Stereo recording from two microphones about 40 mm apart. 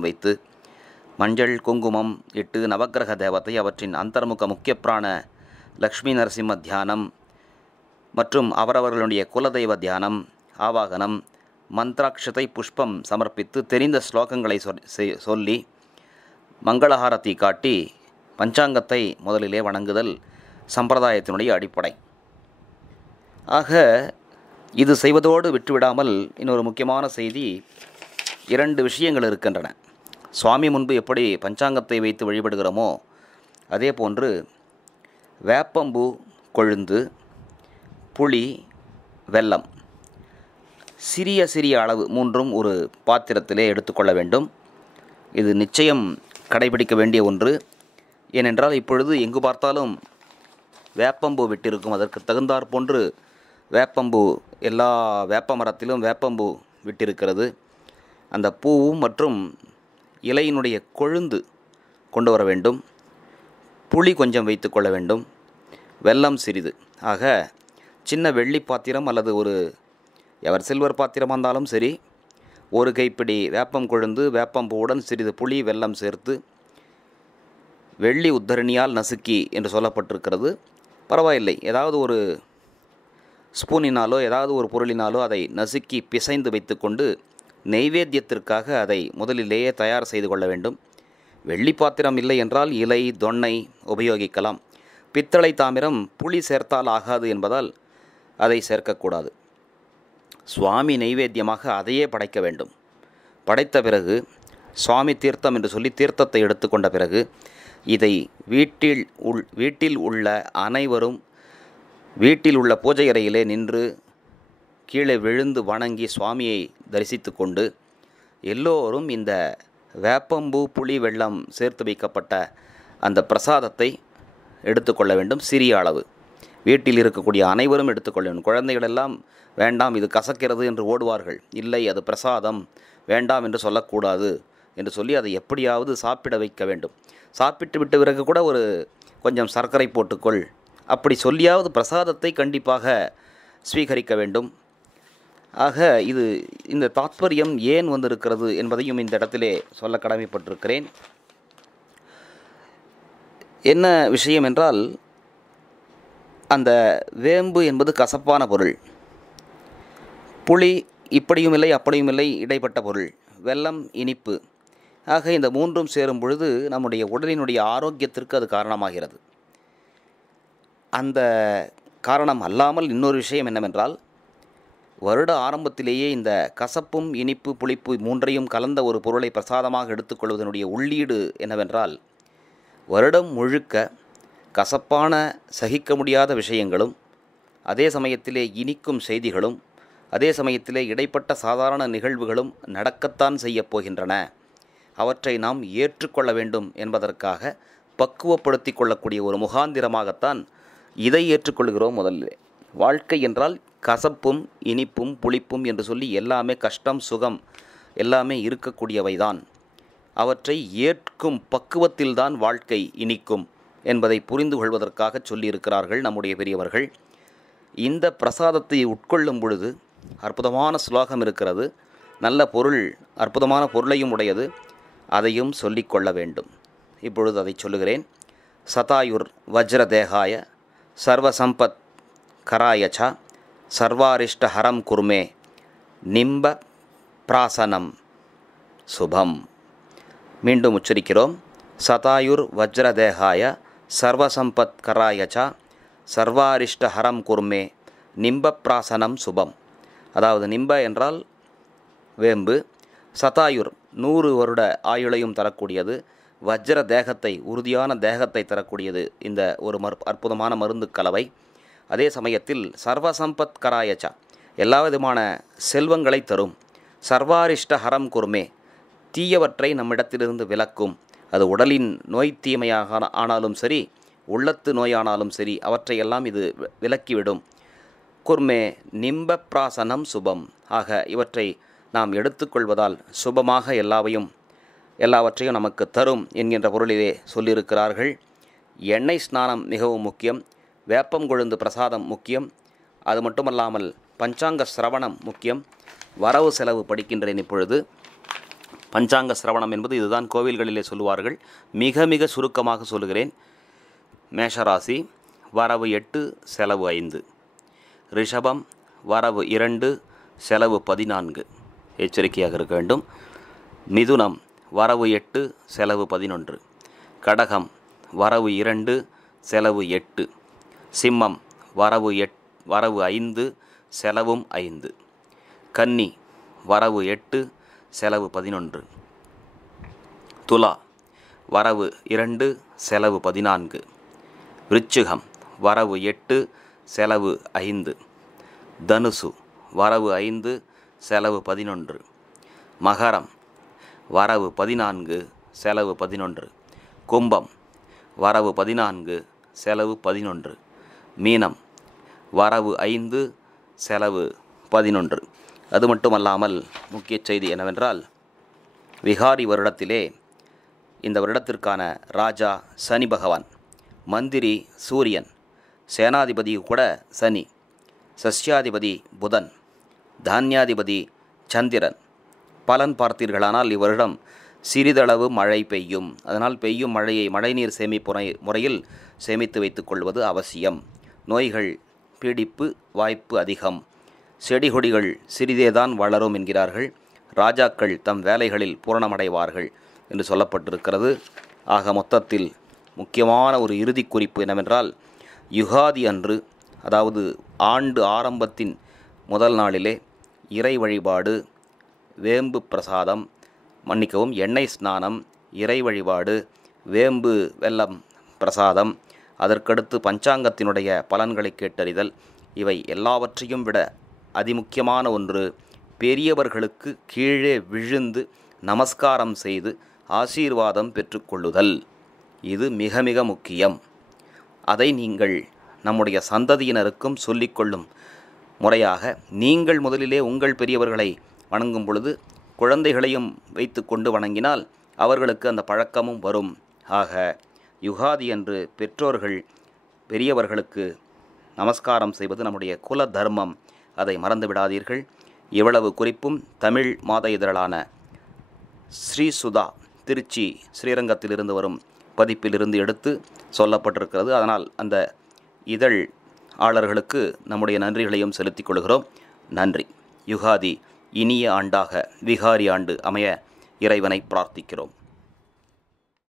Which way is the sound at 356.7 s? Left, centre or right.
Centre.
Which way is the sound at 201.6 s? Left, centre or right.
Right.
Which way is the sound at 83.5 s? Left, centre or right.
Centre.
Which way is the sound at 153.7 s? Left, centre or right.
Centre.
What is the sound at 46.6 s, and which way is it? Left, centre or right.
Speech, centre.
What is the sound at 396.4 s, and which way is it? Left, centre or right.
Speech, centre.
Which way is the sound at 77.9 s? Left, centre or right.
Centre.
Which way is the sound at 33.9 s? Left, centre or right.
Centre.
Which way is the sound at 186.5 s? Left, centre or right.
Centre.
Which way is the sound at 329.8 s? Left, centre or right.
Centre.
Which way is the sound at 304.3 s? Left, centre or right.
Centre.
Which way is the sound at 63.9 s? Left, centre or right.
Centre.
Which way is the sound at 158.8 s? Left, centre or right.
Centre.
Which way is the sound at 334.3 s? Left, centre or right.
Centre.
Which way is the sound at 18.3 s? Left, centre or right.
Centre.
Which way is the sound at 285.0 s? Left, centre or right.
Right.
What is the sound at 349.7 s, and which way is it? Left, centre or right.
Speech, centre.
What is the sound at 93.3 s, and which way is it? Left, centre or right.
Speech, centre.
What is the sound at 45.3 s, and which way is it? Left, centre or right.
Speech, centre.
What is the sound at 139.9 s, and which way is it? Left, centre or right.
Speech, centre.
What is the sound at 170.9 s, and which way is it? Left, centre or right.
Speech, centre.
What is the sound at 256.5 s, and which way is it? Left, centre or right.
Speech, centre.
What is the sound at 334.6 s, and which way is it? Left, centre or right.
A man's voice, centre.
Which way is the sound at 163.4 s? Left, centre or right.
Centre.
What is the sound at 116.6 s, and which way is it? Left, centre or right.
Speech, centre.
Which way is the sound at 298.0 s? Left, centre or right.
Right.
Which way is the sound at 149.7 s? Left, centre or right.
Right.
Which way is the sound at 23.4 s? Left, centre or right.
Centre.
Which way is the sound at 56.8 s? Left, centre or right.
Centre.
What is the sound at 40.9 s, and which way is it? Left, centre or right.
Speech, centre.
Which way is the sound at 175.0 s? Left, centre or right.
Centre.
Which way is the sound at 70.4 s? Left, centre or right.
Centre.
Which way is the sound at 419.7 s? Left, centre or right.
Centre.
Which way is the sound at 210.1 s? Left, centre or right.
Centre.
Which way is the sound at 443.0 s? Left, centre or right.
Centre.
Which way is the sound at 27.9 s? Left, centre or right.
Centre.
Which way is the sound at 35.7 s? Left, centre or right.
Centre.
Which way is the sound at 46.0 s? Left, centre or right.
Centre.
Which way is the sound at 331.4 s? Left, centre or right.
Centre.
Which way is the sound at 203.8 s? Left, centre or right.
Centre.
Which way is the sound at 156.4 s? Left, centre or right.
Centre.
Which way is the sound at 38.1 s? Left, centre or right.
Centre.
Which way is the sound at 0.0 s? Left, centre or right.
Centre.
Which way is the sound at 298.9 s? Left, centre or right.
Centre.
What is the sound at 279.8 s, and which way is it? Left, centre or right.
Speech, centre.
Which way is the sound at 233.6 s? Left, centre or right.
Centre.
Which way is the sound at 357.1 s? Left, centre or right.
Centre.